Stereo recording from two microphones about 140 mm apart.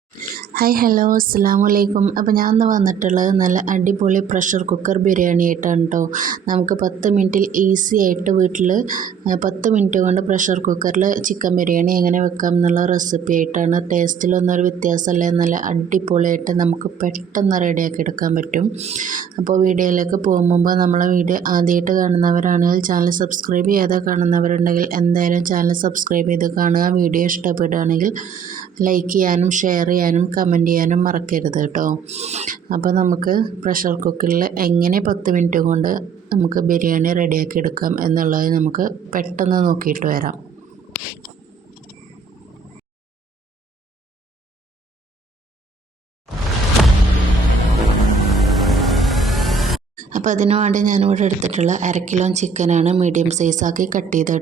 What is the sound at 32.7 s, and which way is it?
Speech, 85° right.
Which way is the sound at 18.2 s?
70° right (ahead or behind).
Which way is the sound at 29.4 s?
65° right (ahead or behind).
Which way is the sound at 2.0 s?
65° right (ahead or behind).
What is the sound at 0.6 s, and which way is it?
Speech, 90° right.